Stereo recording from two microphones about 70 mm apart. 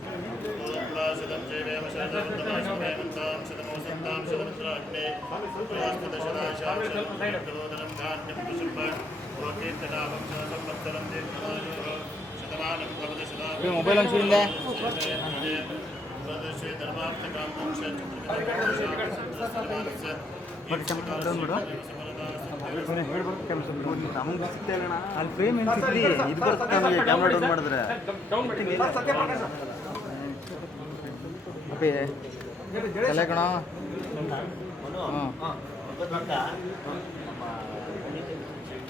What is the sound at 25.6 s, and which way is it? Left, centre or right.
Speech, left.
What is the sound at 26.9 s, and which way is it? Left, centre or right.
Speech, left.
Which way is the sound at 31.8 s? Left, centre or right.
Left.